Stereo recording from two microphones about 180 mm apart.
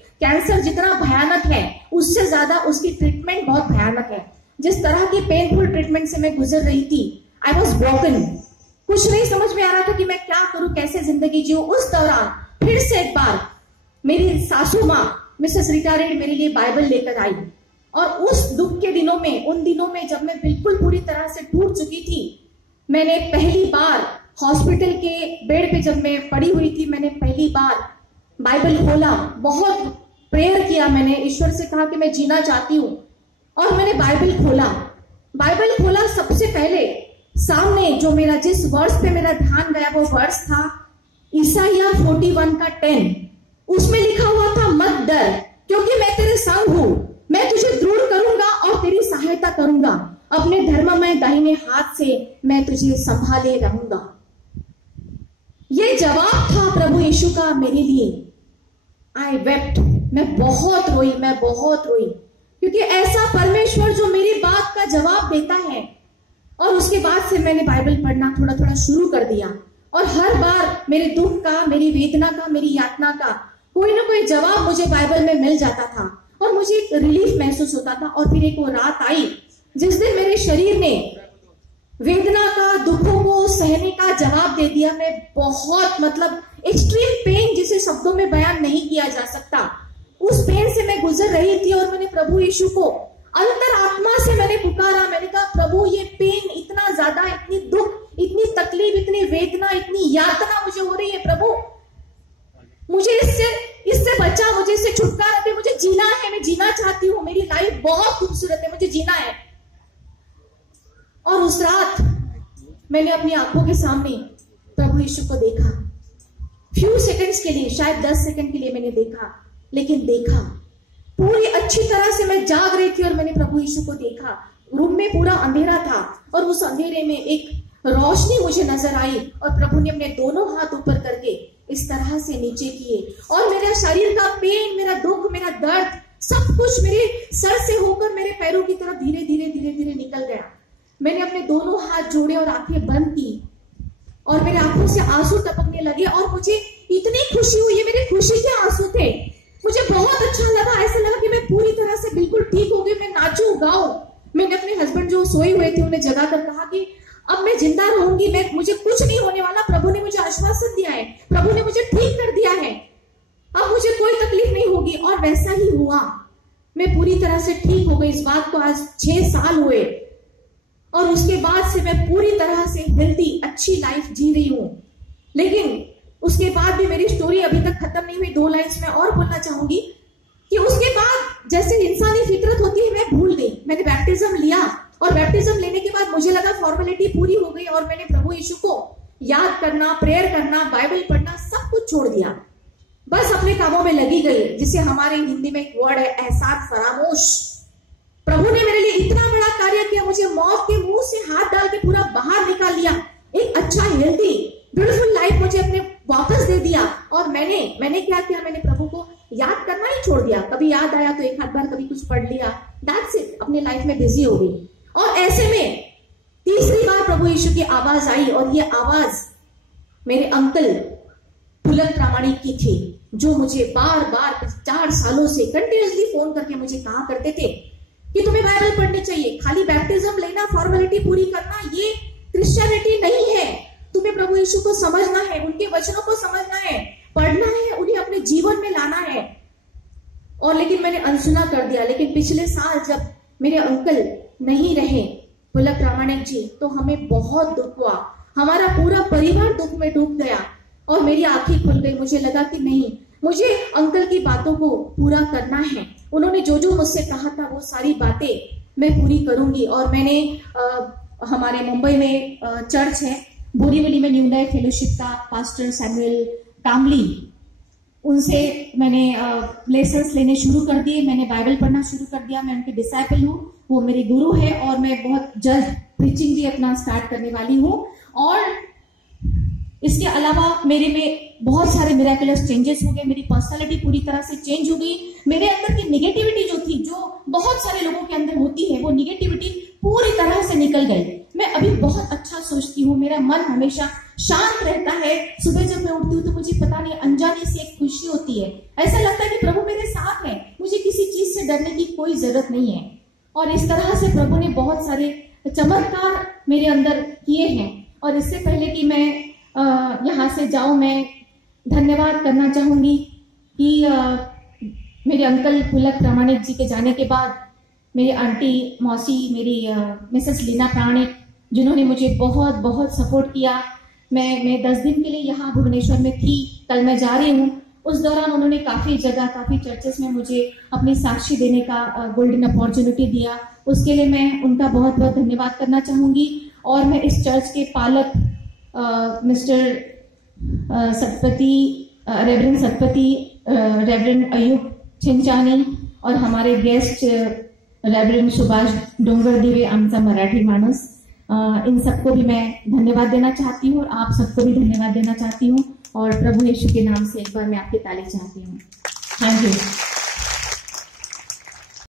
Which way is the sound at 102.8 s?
60° right (ahead or behind).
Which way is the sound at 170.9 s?
60° right (ahead or behind).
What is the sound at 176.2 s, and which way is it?
A woman's voice, 60° right (ahead or behind).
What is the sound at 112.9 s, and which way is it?
A woman's voice, 60° right (ahead or behind).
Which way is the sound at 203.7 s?
55° right (ahead or behind).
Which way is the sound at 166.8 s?
60° right (ahead or behind).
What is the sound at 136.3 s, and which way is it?
A woman's voice, 60° right (ahead or behind).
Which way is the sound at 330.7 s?
30° right (ahead or behind).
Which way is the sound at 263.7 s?
40° right (ahead or behind).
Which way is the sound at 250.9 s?
60° right (ahead or behind).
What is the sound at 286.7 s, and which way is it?
A woman's voice, 30° right (ahead or behind).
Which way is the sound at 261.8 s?
60° right (ahead or behind).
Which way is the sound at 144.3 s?
60° right (ahead or behind).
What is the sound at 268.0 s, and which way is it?
A woman's voice, 40° right (ahead or behind).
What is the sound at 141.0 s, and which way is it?
A woman's voice, 60° right (ahead or behind).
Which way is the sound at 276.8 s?
40° left (ahead or behind).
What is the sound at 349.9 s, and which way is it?
A woman's voice, 35° right (ahead or behind).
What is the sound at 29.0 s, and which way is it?
A woman's voice, 60° right (ahead or behind).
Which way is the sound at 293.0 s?
25° right (ahead or behind).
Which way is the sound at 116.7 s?
60° right (ahead or behind).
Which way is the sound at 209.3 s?
55° right (ahead or behind).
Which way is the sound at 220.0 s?
60° right (ahead or behind).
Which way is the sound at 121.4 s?
60° right (ahead or behind).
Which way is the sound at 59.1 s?
60° right (ahead or behind).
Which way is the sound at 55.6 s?
60° right (ahead or behind).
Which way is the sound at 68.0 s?
60° right (ahead or behind).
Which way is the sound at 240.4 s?
60° right (ahead or behind).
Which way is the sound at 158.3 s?
60° right (ahead or behind).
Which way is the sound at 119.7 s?
60° right (ahead or behind).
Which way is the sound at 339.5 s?
30° right (ahead or behind).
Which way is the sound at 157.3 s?
60° right (ahead or behind).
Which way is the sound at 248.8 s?
60° right (ahead or behind).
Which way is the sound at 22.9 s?
60° right (ahead or behind).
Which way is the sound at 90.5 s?
60° right (ahead or behind).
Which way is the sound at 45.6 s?
60° right (ahead or behind).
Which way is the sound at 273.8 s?
35° right (ahead or behind).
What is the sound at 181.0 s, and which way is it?
A woman's voice, 60° right (ahead or behind).